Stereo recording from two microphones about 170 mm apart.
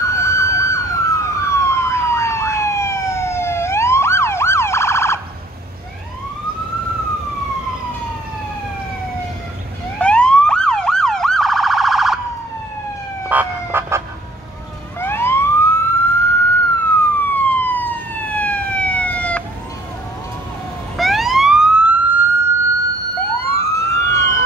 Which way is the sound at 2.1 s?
15° left (ahead or behind).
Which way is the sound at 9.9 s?
5° left (ahead or behind).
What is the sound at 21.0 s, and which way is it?
Police car, centre (ahead or behind).